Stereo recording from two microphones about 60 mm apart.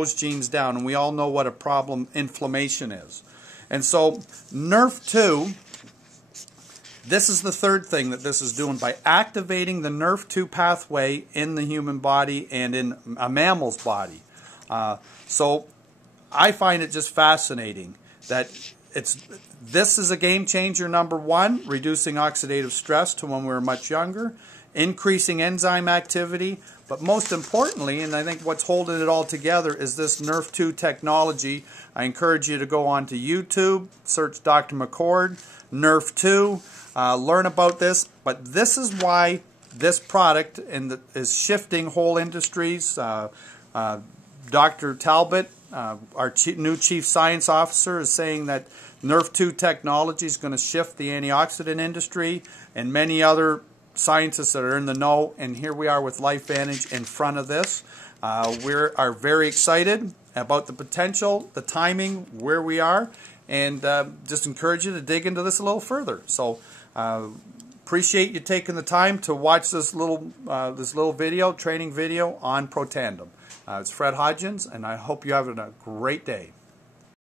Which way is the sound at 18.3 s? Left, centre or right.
Right.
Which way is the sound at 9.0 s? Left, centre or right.
Right.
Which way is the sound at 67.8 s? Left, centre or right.
Right.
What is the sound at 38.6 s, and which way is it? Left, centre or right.
A man's voice, right.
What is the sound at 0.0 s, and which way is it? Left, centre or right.
Speech, right.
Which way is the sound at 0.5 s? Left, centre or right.
Right.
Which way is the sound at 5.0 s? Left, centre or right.
Right.